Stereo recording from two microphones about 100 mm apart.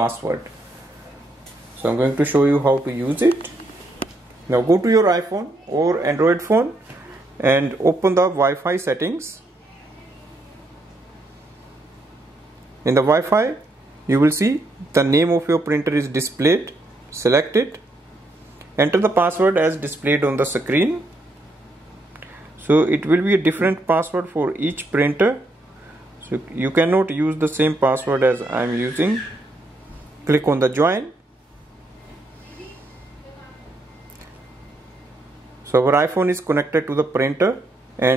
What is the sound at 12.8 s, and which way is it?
Speech, 30° right (ahead or behind).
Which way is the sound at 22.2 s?
20° right (ahead or behind).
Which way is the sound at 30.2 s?
25° right (ahead or behind).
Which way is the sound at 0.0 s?
30° right (ahead or behind).